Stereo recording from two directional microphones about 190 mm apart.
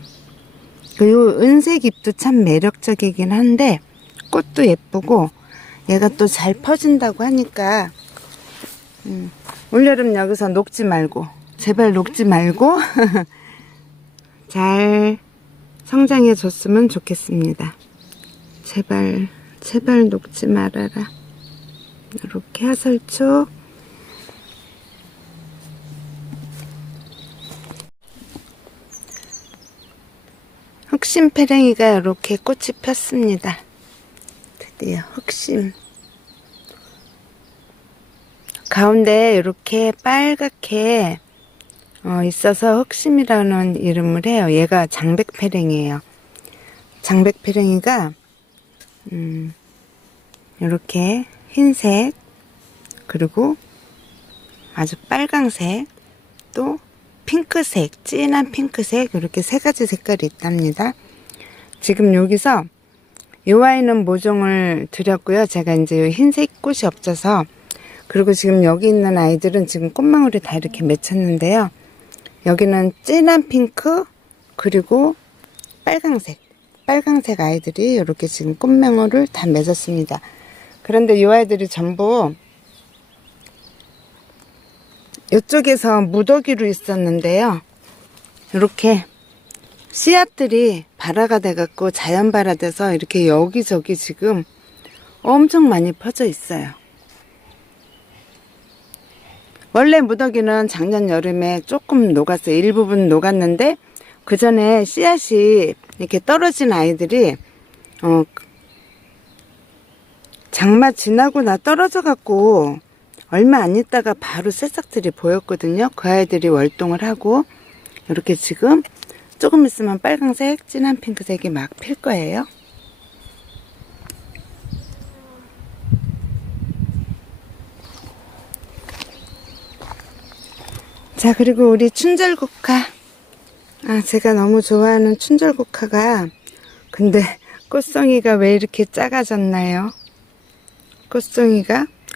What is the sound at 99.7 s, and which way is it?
Speech, centre (ahead or behind).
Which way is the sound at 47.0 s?
25° left (ahead or behind).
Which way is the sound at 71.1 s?
10° left (ahead or behind).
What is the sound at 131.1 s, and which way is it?
Speech, 10° left (ahead or behind).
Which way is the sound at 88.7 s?
10° right (ahead or behind).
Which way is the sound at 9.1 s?
15° left (ahead or behind).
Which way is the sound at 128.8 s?
Centre (ahead or behind).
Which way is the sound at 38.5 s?
5° left (ahead or behind).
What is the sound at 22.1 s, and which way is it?
Speech, 5° left (ahead or behind).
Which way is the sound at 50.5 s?
10° left (ahead or behind).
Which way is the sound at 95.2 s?
5° left (ahead or behind).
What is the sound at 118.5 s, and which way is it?
Speech, 10° left (ahead or behind).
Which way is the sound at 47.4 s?
25° left (ahead or behind).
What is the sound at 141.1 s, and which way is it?
Speech, 5° left (ahead or behind).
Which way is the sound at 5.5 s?
20° left (ahead or behind).